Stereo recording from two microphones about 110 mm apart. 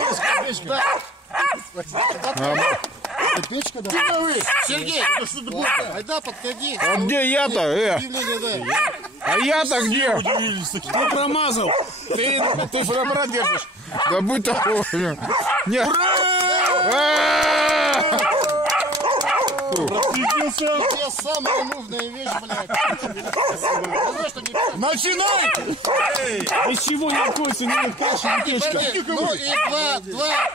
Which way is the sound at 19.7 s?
40° right (ahead or behind).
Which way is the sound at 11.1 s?
65° left (ahead or behind).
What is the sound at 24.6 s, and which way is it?
Speech, 55° right (ahead or behind).